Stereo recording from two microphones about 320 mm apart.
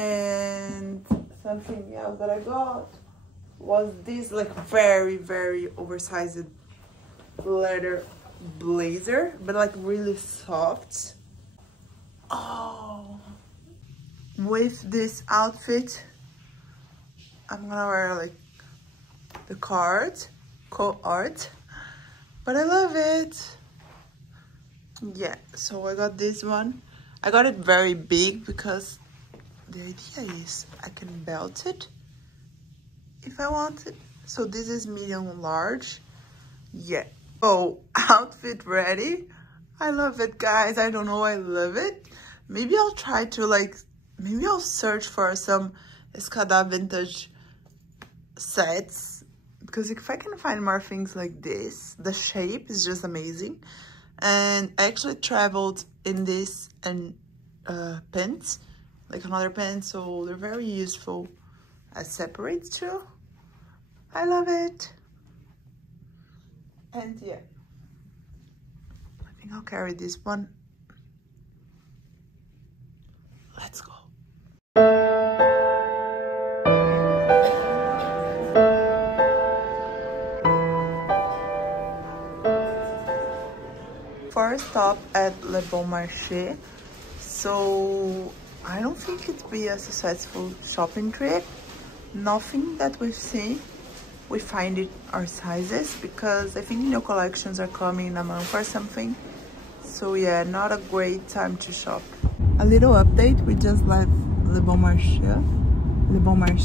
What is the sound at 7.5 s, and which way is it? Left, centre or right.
Speech, centre.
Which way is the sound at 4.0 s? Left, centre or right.
Centre.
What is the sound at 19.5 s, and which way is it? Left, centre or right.
A woman's voice, centre.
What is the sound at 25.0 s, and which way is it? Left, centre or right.
A woman's voice, centre.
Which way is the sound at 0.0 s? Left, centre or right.
Centre.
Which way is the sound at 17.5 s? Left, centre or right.
Centre.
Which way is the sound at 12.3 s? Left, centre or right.
Centre.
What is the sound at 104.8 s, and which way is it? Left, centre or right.
A woman's voice, centre.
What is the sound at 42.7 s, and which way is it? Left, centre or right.
Speech, centre.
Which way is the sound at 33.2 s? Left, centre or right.
Centre.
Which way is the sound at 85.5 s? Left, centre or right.
Centre.